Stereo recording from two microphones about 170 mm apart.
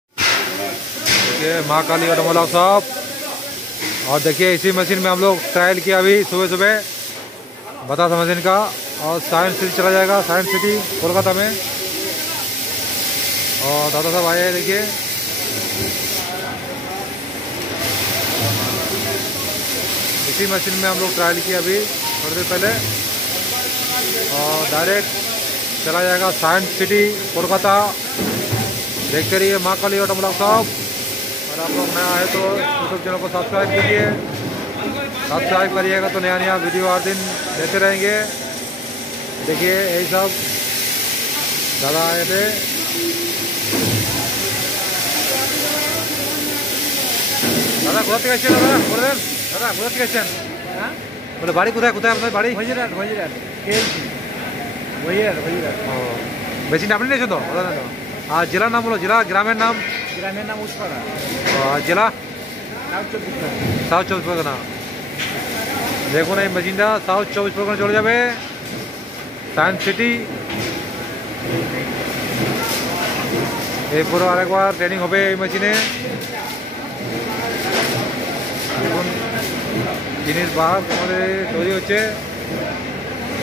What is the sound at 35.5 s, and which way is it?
Speech, 5° left (ahead or behind).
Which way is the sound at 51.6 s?
Centre (ahead or behind).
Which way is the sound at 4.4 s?
5° left (ahead or behind).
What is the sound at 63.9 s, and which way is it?
Speech, centre (ahead or behind).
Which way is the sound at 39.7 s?
25° left (ahead or behind).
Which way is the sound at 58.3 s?
5° left (ahead or behind).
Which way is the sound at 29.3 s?
10° left (ahead or behind).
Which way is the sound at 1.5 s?
Centre (ahead or behind).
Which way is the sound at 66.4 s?
Centre (ahead or behind).